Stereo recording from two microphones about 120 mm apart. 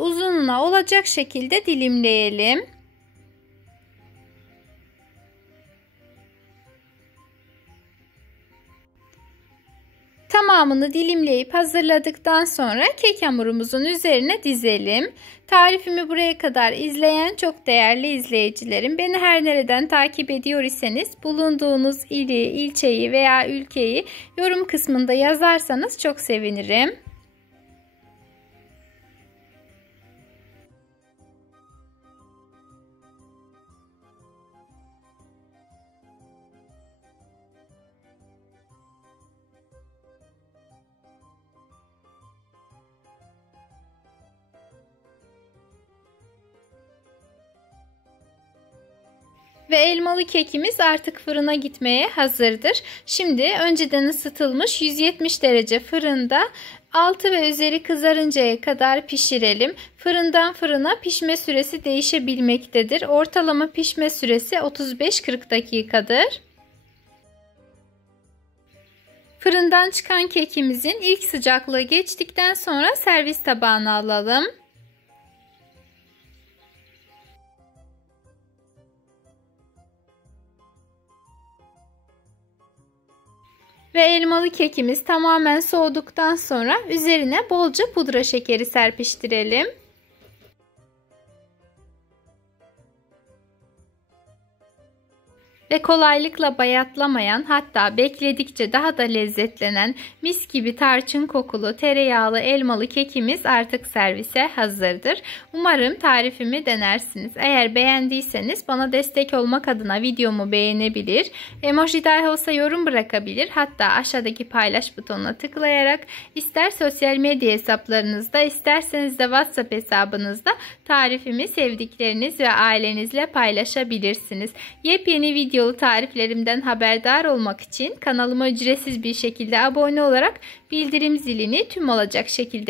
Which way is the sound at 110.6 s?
15° left (ahead or behind).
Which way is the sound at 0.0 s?
10° left (ahead or behind).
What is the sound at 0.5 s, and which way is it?
A woman's voice, 15° left (ahead or behind).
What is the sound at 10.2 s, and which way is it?
A woman's voice, 20° left (ahead or behind).